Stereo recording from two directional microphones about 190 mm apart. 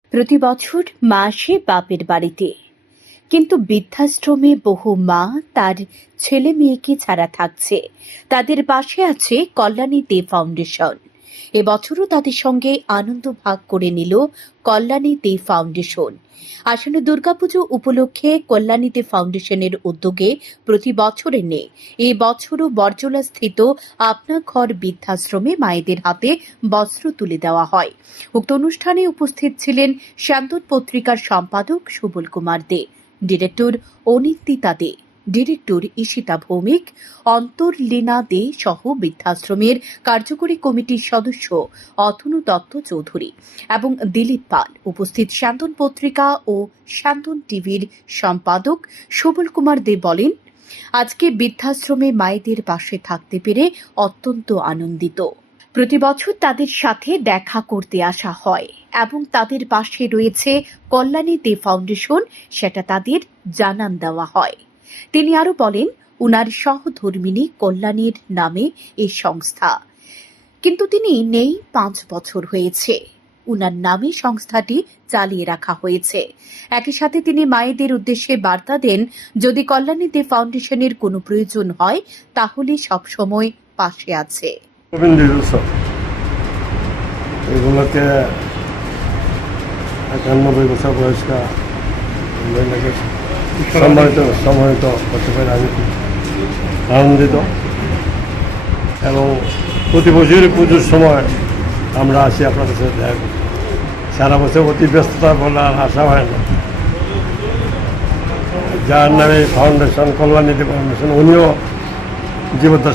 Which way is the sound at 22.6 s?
15° right (ahead or behind).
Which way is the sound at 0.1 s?
15° right (ahead or behind).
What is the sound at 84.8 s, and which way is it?
Speech, 10° left (ahead or behind).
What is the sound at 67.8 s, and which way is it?
A woman's voice, 15° right (ahead or behind).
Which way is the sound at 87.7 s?
15° left (ahead or behind).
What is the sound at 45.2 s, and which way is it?
Speech, 15° right (ahead or behind).